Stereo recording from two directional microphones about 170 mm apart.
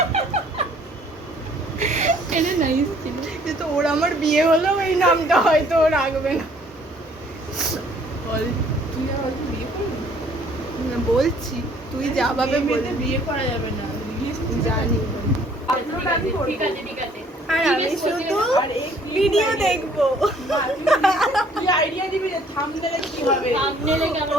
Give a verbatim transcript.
এটা নাইস ছিল। কিন্তু ওর আমার বিয়ে হলো এই নামটা হয়তো ও রাখবে না। বল তুই আর বিয়ে করবি না? বলছি তুই যা ভাবে বলতে বিয়ে করা যাবে না, জানি। ঠিক আছে ঠিক আছে, আর আমি শুধু ভিডিও দেখবো। কি আইডিয়া দিবি রে থাম্বনেলে কি হবে? থাম্বনেলে কেন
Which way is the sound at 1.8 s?
45° right (ahead or behind).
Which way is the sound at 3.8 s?
Centre (ahead or behind).